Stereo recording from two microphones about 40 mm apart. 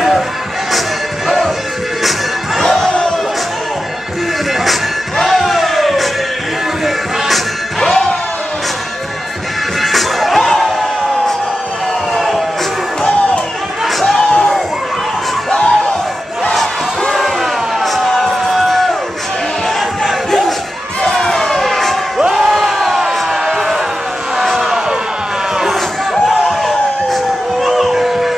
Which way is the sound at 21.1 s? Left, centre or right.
Centre.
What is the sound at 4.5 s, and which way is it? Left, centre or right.
Music, centre.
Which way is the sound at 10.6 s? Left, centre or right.
Centre.